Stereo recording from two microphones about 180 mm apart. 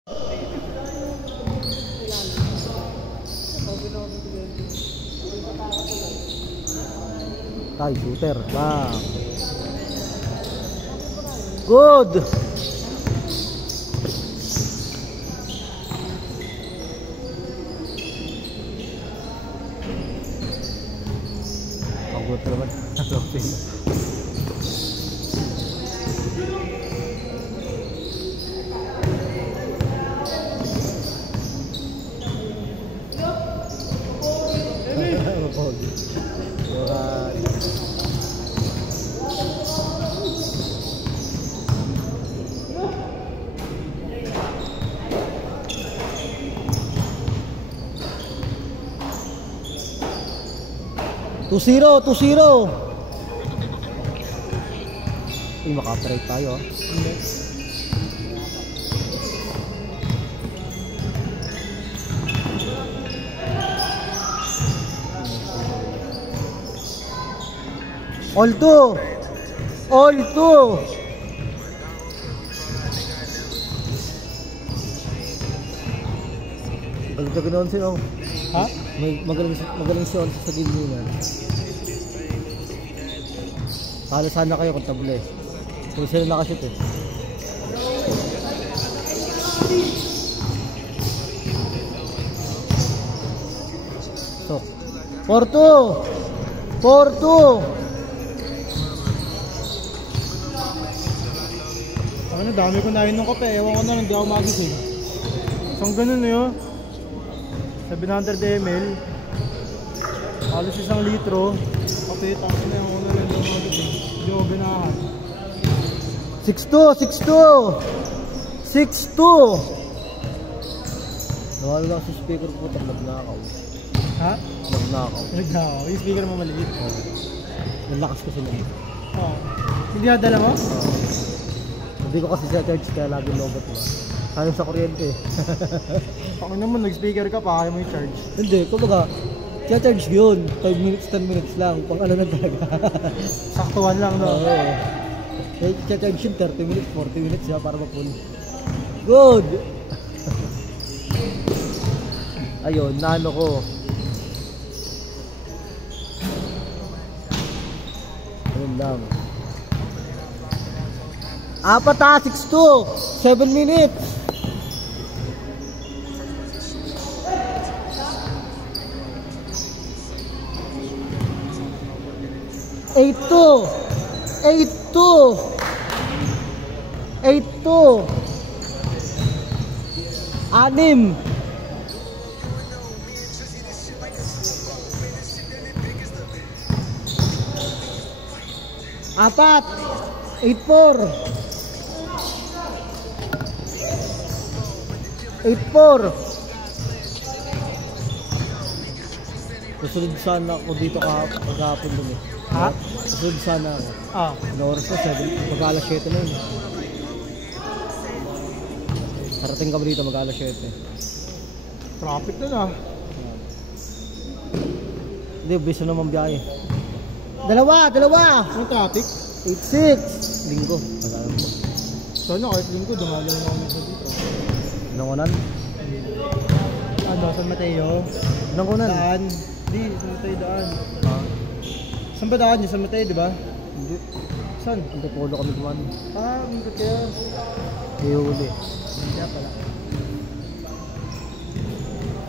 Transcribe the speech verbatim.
Tay, shooter. Bang. Good. Pagod naman. two zero, two zero. Uy, maka-operate tayo. Hindi. All two. All two. Galing ka ganoon sino? Ha? May magaling magaling si Onsi sa game niya. Talo sana kayo kung tablo eh. Kung sila nakashoot eh. So, four two. four two. Ano, dami ko na rin ng kape. Ewan ko na, hindi ako magising. Isang ganun eh oh. seven hundred milliliters. Halos isang litro. Kape, tapos na yung una lang yung mga gabi. Hindi ko binahan. six two, six two. six two. Nawala lang sa speaker po. Nagnakaw. Ha? Nagnakaw. Nagnakaw. Yung speaker mo maliit? Oo. Oh. Nalakas kasi lang. Oo. Oh. Hindi nadala mo? Oo. Oh. Hindi ko kasi sa charge kaya lagi lobot mo. Sayang sa kuryente eh. Ako naman, nag-speaker ka pa, kaya mo yung charge. Hindi, kumbaga, kaya charge yun. five minutes, ten minutes lang. Pang ano na talaga. Saktuan lang, no? Oo. Eh, kaya charge yun, thirty minutes, forty minutes siya para ma-full. Good! Ayun, naano ko. Ayun lang. Apat ha, six two. seven minutes. eight two. eight two. eight two. Anim. Apat. eight four. eight four. Susunod sana ako dito kahapon dun eh. Ha? Susunod sana ako. Ah. Ano oras na? Mag-alas siyete na yun. Harating ka ba dito mag-alas siyete? Traffic na na. Hindi, bisa naman biyahe. Dalawa! Dalawa! Ano traffic? eight six. Linggo. Mag-alam ko. Sana kahit linggo, dumalang na kami sa dito. Nangunan? Ano, San Mateo? Nangunan? Daan? Hindi, San Mateo daan. Ha? Saan ba daan yung San Mateo, di ba? Hindi. Saan? Hindi, polo kami duman. Ah, hindi kaya. Hindi huli. Kaya pala.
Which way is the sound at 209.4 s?
45° right (ahead or behind).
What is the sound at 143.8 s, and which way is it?
Speech, 15° left (ahead or behind).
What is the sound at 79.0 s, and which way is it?
Speech, 30° right (ahead or behind).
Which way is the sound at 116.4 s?
20° left (ahead or behind).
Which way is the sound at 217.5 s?
45° right (ahead or behind).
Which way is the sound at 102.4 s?
50° left (ahead or behind).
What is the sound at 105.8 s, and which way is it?
Speech, 10° left (ahead or behind).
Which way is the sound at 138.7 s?
40° right (ahead or behind).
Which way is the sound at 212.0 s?
15° left (ahead or behind).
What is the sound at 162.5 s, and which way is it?
Speech, 30° right (ahead or behind).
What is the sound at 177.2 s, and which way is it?
Speech, 5° right (ahead or behind).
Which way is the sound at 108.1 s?
15° left (ahead or behind).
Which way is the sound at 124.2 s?
60° left (ahead or behind).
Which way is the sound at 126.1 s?
30° left (ahead or behind).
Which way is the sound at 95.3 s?
25° left (ahead or behind).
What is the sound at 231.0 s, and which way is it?
Basketball bounce, 70° right (ahead or behind).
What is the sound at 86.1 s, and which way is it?
Speech, 35° right (ahead or behind).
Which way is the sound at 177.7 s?
20° right (ahead or behind).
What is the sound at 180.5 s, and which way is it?
Speech, 35° right (ahead or behind).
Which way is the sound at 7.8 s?
20° left (ahead or behind).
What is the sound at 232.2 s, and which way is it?
Speech, 60° left (ahead or behind).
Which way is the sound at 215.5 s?
40° right (ahead or behind).